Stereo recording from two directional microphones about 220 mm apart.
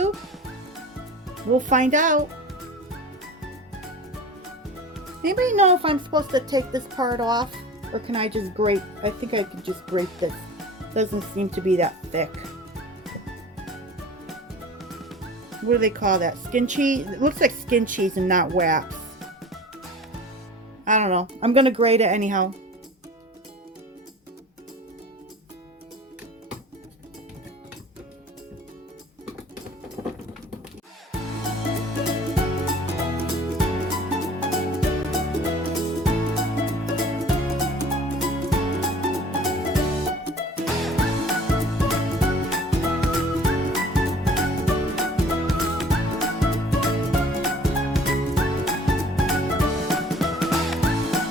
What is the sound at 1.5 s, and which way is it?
Speech, 35° right (ahead or behind).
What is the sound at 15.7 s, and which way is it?
Speech, 40° right (ahead or behind).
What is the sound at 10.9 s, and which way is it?
Speech, 30° right (ahead or behind).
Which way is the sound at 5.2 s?
40° right (ahead or behind).